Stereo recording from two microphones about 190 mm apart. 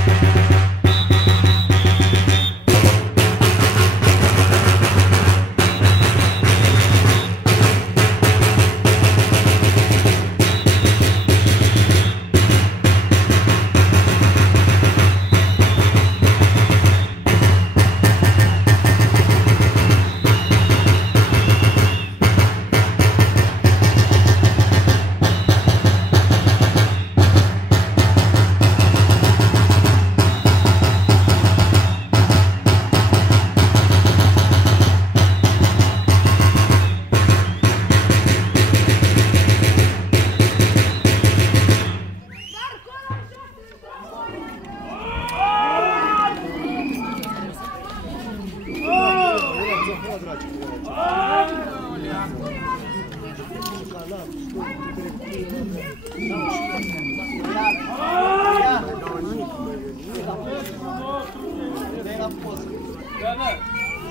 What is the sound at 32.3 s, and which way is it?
Music, 20° left (ahead or behind).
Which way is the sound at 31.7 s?
20° left (ahead or behind).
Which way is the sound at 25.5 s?
35° left (ahead or behind).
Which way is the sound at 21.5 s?
55° left (ahead or behind).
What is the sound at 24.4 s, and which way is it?
Music, 80° left.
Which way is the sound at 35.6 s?
45° left (ahead or behind).